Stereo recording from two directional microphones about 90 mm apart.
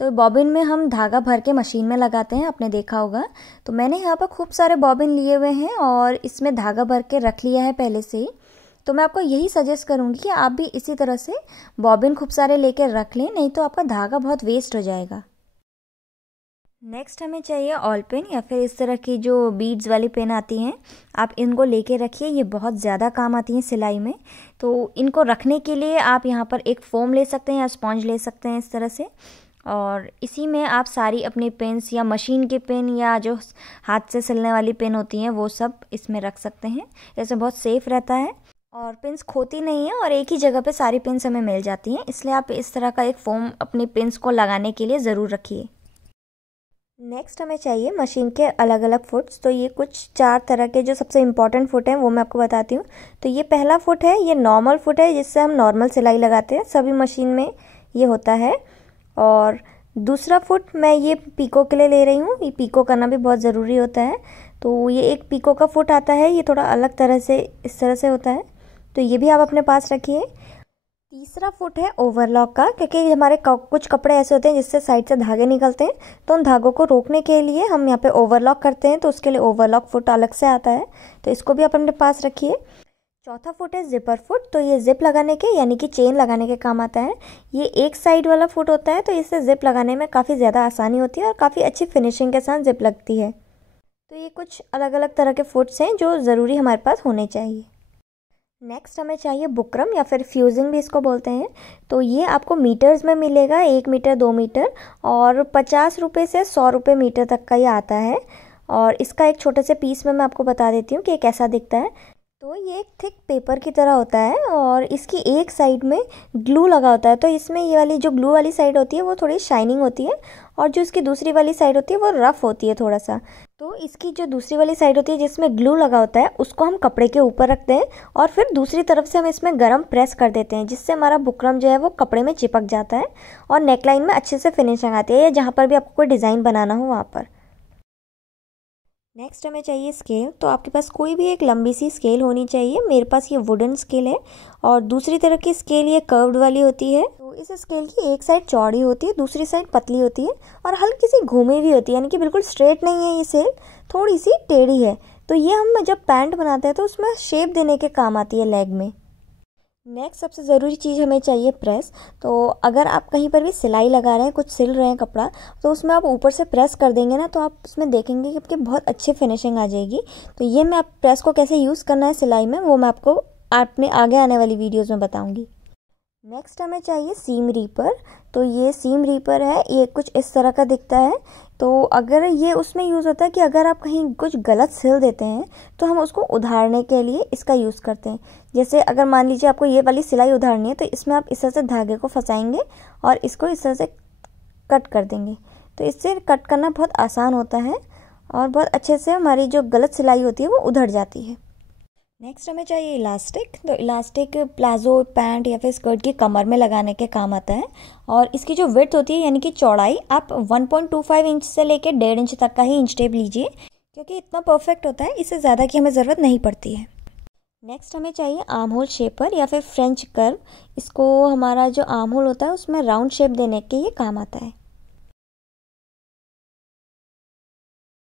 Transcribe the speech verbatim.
तो बॉबिन में हम धागा भर के मशीन में लगाते हैं, आपने देखा होगा। तो मैंने यहाँ पर खूब सारे बॉबिन लिए हुए हैं और इसमें धागा भर के रख लिया है पहले से ही। तो मैं आपको यही सजेस्ट करूँगी कि आप भी इसी तरह से बॉबिन खूब सारे लेकर रख लें, नहीं तो आपका धागा बहुत वेस्ट हो जाएगा। नेक्स्ट हमें चाहिए ऑल पेन या फिर इस तरह की जो बीड्स वाली पेन आती हैं, आप इनको लेके रखिए। ये बहुत ज़्यादा काम आती हैं सिलाई में। तो इनको रखने के लिए आप यहाँ पर एक फोम ले सकते हैं या स्पॉन्ज ले सकते हैं इस तरह से, और इसी में आप सारी अपनी पेन्स या मशीन के पेन या जो हाथ से सिलने वाली पेन होती हैं वो सब इसमें रख सकते हैं। ऐसे बहुत सेफ़ रहता है और पेन्स खोती नहीं है और एक ही जगह पे सारी पेन्स हमें मिल जाती हैं। इसलिए आप इस तरह का एक फोम अपनी पेन्स को लगाने के लिए ज़रूर रखिए। नेक्स्ट हमें चाहिए मशीन के अलग अलग फुट्स। तो ये कुछ चार तरह के जो सबसे इम्पॉर्टेंट फुट हैं वो मैं आपको बताती हूँ। तो ये पहला फुट है, ये नॉर्मल फुट है जिससे हम नॉर्मल सिलाई लगाते हैं, सभी मशीन में ये होता है। और दूसरा फुट मैं ये पीको के लिए ले रही हूँ, ये पीको करना भी बहुत ज़रूरी होता है। तो ये एक पीको का फुट आता है, ये थोड़ा अलग तरह से इस तरह से होता है, तो ये भी आप अपने पास रखिए। तीसरा फुट है ओवरलॉक का, क्योंकि हमारे कुछ कपड़े ऐसे होते हैं जिससे साइड से धागे निकलते हैं, तो उन धागों को रोकने के लिए हम यहाँ पे ओवरलॉक करते हैं, तो उसके लिए ओवरलॉक फुट अलग से आता है, तो इसको भी आप अपने पास रखिए। चौथा फुट है जिपर फुट। तो ये जिप लगाने के यानी कि चेन लगाने के काम आता है। ये एक साइड वाला फुट होता है, तो इससे जिप लगाने में काफ़ी ज़्यादा आसानी होती है और काफ़ी अच्छी फिनिशिंग के साथ जिप लगती है। तो ये कुछ अलग अलग तरह के फुट्स हैं जो ज़रूरी हमारे पास होने चाहिए। नेक्स्ट हमें चाहिए बुकरम या फिर फ्यूजिंग भी इसको बोलते हैं। तो ये आपको मीटर्स में मिलेगा, एक मीटर, दो मीटर और पचास रुपये से सौ रुपये मीटर तक का ये आता है। और इसका एक छोटे से पीस में मैं आपको बता देती हूँ कि ये कैसा दिखता है। तो ये एक थिक पेपर की तरह होता है और इसकी एक साइड में ग्लू लगा होता है। तो इसमें ये वाली जो ग्लू वाली साइड होती है वो थोड़ी शाइनिंग होती है और जो इसकी दूसरी वाली साइड होती है वो रफ़ होती है थोड़ा सा। तो इसकी जो दूसरी वाली साइड होती है जिसमें ग्लू लगा होता है उसको हम कपड़े के ऊपर रखते हैं और फिर दूसरी तरफ से हम इसमें गरम प्रेस कर देते हैं, जिससे हमारा बुकरम जो है वो कपड़े में चिपक जाता है और नेकलाइन में अच्छे से फिनिशिंग आती है, या जहाँ पर भी आपको कोई डिज़ाइन बनाना हो वहाँ पर। नेक्स्ट हमें चाहिए स्केल। तो आपके पास कोई भी एक लंबी सी स्केल होनी चाहिए। मेरे पास ये वुडन स्केल है और दूसरी तरह की स्केल ये कर्व्ड वाली होती है। तो इस स्केल की एक साइड चौड़ी होती है, दूसरी साइड पतली होती है और हल्की सी घूमी हुई होती है, यानी कि बिल्कुल स्ट्रेट नहीं है ये स्केल, थोड़ी सी टेढ़ी है। तो ये हम जब पैंट बनाते हैं तो उसमें शेप देने के काम आती है लेग में। नेक्स्ट सबसे ज़रूरी चीज़ हमें चाहिए प्रेस। तो अगर आप कहीं पर भी सिलाई लगा रहे हैं, कुछ सिल रहे हैं कपड़ा, तो उसमें आप ऊपर से प्रेस कर देंगे ना, तो आप उसमें देखेंगे कि आपकी बहुत अच्छी फिनिशिंग आ जाएगी। तो ये मैं आप प्रेस को कैसे यूज़ करना है सिलाई में, वो मैं आपको अपने आगे आने वाली वीडियोज़ में बताऊँगी। नेक्स्ट हमें चाहिए सीम रीपर। तो ये सीम रीपर है, ये कुछ इस तरह का दिखता है। तो अगर ये उसमें यूज़ होता है कि अगर आप कहीं कुछ गलत सिल देते हैं तो हम उसको उधारने के लिए इसका यूज़ करते हैं। जैसे अगर मान लीजिए आपको ये वाली सिलाई उधारनी है तो इसमें आप इस तरह से धागे को फंसाएंगे और इसको इस तरह से कट कर देंगे। तो इससे कट करना बहुत आसान होता है और बहुत अच्छे से हमारी जो गलत सिलाई होती है वो उधर जाती है। नेक्स्ट हमें चाहिए इलास्टिक। तो इलास्टिक प्लाजो, पैंट या फिर स्कर्ट की कमर में लगाने के काम आता है और इसकी जो विड्थ होती है यानी कि चौड़ाई, आप one point two five inch से लेकर डेढ़ इंच तक का ही इंच टेप लीजिए, क्योंकि इतना परफेक्ट होता है, इससे ज़्यादा की हमें ज़रूरत नहीं पड़ती है। नेक्स्ट हमें चाहिए आर्म होल शेपर या फिर फ्रेंच कर्व। इसको हमारा जो आर्म होल होता है उसमें राउंड शेप देने के ये काम आता है।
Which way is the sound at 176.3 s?
40° left (ahead or behind).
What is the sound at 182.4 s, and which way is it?
A woman's voice, 25° left (ahead or behind).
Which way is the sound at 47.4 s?
35° left (ahead or behind).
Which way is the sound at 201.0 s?
50° left (ahead or behind).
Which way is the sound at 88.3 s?
10° left (ahead or behind).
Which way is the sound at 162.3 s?
45° left (ahead or behind).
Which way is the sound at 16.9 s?
25° left (ahead or behind).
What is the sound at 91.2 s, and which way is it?
Speech, 25° left (ahead or behind).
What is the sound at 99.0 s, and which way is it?
Speech, 25° left (ahead or behind).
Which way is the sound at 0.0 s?
55° left (ahead or behind).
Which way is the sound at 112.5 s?
40° left (ahead or behind).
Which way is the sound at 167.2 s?
45° left (ahead or behind).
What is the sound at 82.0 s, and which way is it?
A woman's voice, 45° left (ahead or behind).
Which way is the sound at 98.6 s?
45° left (ahead or behind).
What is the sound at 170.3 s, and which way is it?
A woman's voice, 60° left (ahead or behind).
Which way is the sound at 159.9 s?
80° left.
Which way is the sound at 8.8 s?
55° left (ahead or behind).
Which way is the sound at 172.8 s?
70° left (ahead or behind).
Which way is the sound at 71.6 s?
30° left (ahead or behind).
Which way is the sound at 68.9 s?
30° left (ahead or behind).